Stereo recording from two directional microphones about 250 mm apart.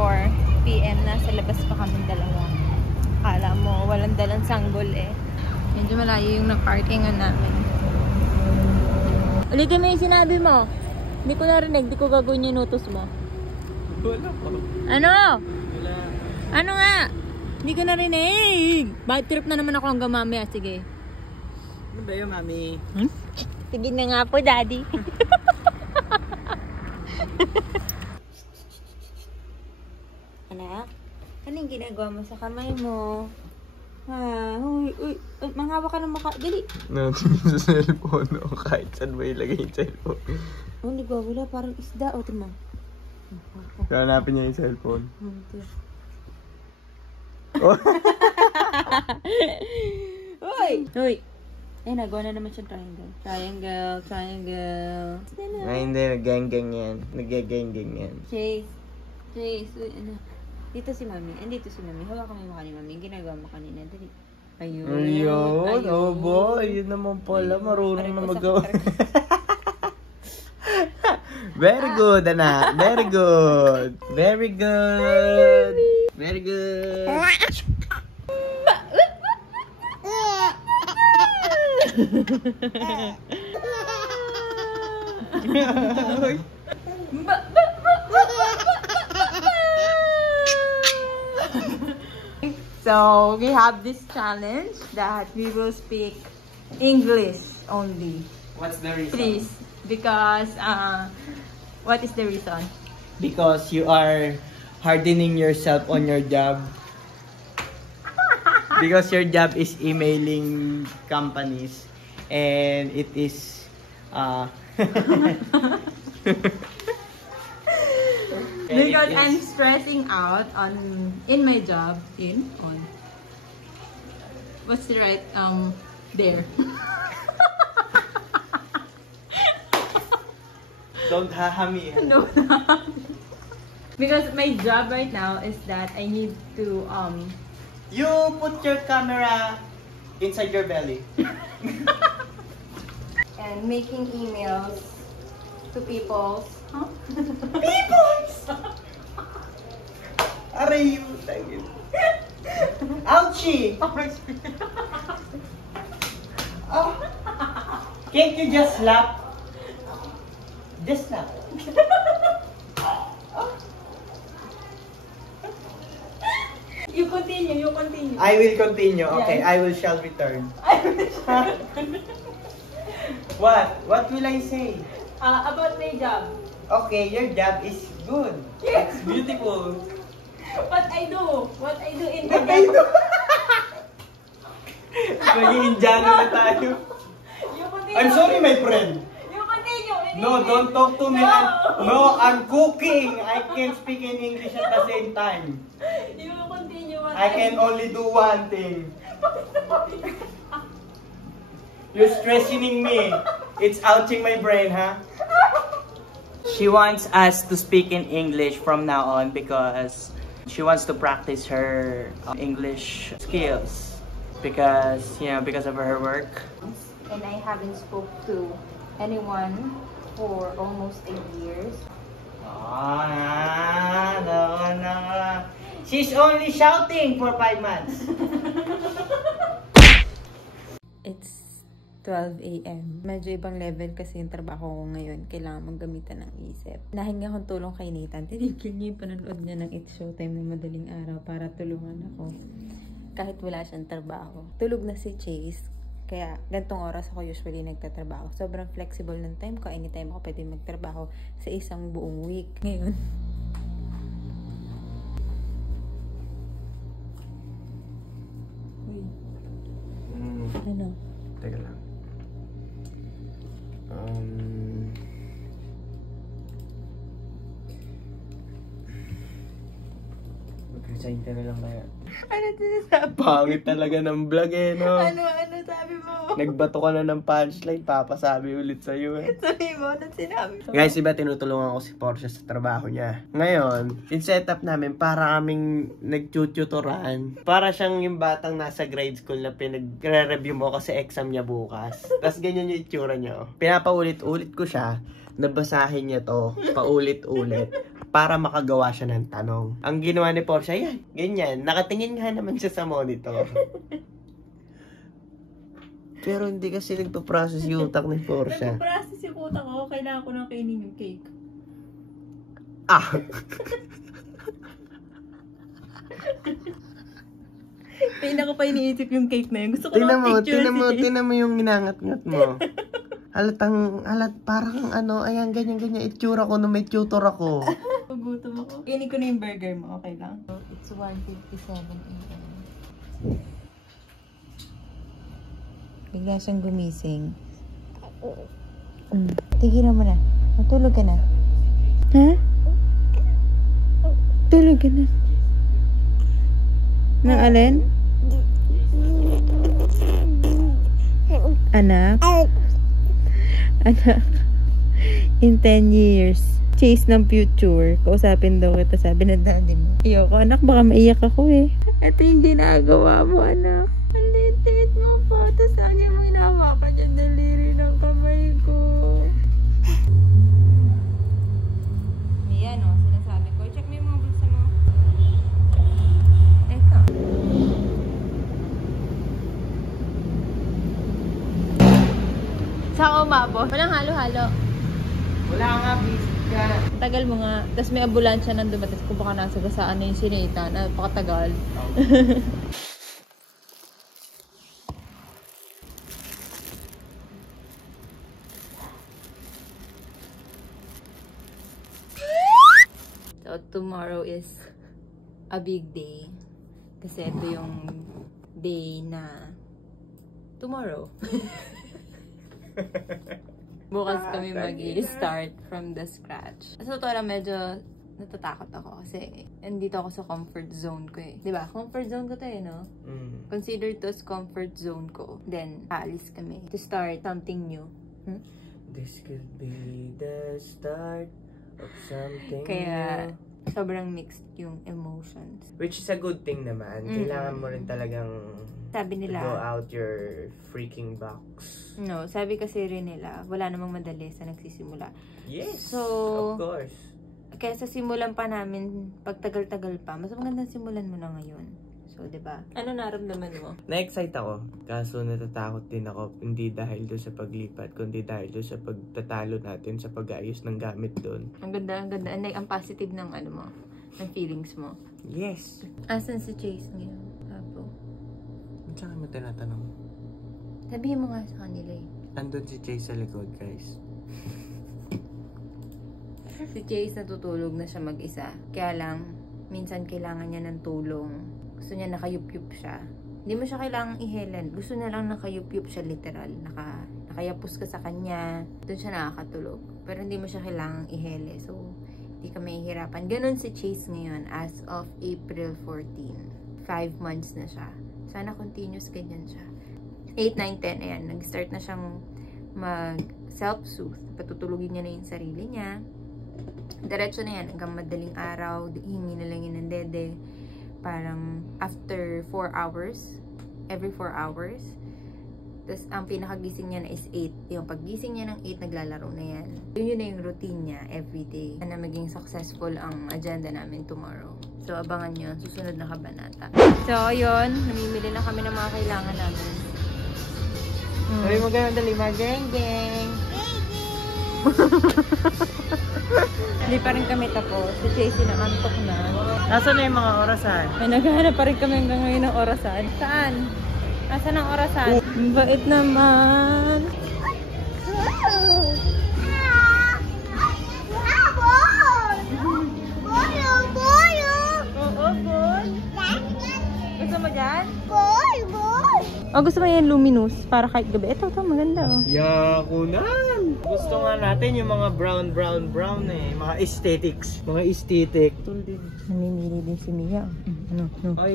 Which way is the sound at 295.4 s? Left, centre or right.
Right.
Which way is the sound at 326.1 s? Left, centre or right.
Centre.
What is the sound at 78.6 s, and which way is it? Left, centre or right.
Laughter, right.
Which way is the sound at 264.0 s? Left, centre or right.
Centre.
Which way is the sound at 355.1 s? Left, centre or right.
Right.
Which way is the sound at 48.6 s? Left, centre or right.
Centre.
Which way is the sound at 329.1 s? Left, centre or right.
Centre.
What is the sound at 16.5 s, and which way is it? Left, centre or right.
Speech, centre.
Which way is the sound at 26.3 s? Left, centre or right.
Centre.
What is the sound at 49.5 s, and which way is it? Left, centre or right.
Laughter, centre.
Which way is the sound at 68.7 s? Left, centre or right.
Right.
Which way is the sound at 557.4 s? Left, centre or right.
Centre.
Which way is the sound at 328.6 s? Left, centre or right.
Centre.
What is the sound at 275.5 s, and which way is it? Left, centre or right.
Speech, centre.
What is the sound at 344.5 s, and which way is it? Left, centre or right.
Speech, right.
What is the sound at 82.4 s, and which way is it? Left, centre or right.
Speech, right.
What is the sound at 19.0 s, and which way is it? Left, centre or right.
Speech, centre.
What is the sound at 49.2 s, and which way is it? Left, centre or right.
Speech, right.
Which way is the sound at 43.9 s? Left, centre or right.
Centre.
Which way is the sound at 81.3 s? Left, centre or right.
Right.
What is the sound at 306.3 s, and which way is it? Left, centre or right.
Speech, centre.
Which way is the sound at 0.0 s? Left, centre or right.
Centre.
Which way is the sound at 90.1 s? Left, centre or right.
Centre.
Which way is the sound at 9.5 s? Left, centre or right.
Centre.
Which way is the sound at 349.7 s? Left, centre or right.
Centre.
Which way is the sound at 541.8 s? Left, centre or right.
Centre.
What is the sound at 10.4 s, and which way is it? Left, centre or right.
Speech, right.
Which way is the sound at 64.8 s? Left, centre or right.
Right.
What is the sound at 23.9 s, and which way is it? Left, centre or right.
Speech, centre.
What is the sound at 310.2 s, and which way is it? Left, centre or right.
Speech, right.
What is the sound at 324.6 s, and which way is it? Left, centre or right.
A woman's voice, centre.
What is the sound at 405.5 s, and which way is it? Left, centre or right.
A woman's voice, centre.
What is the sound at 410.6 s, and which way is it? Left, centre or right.
A woman's voice, centre.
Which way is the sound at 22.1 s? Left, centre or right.
Centre.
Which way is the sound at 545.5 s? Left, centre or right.
Right.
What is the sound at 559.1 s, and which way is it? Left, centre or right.
Speech, centre.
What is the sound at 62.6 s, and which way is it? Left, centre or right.
A woman's voice, centre.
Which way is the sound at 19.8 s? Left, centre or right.
Centre.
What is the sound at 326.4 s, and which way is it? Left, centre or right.
A woman's voice, centre.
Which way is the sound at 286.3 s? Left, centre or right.
Centre.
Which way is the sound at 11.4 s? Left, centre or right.
Centre.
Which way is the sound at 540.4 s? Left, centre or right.
Centre.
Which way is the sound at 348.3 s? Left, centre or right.
Centre.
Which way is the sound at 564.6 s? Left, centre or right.
Centre.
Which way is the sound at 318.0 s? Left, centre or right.
Centre.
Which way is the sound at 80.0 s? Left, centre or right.
Centre.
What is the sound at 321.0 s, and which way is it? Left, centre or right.
Speech, centre.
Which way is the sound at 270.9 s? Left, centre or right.
Centre.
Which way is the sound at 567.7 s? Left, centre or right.
Centre.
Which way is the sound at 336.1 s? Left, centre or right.
Right.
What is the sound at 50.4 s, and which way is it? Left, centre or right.
A woman's voice, centre.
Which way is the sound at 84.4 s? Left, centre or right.
Centre.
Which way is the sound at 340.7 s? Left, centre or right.
Centre.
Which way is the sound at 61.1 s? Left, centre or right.
Centre.